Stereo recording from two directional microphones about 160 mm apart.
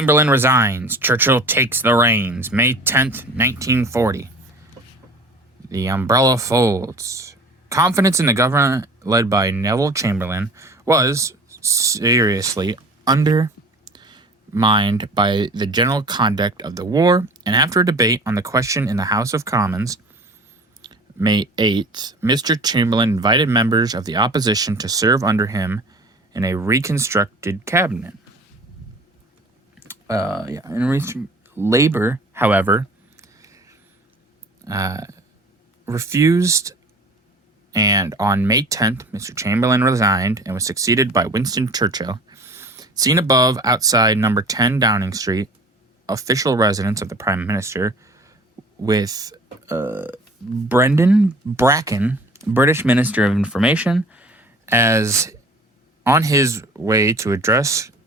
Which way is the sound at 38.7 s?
20° right (ahead or behind).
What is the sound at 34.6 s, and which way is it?
Speech, 20° right (ahead or behind).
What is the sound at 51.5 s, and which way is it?
Speech, 20° right (ahead or behind).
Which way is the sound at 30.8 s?
15° right (ahead or behind).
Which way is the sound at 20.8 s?
25° right (ahead or behind).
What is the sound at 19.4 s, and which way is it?
Speech, 20° right (ahead or behind).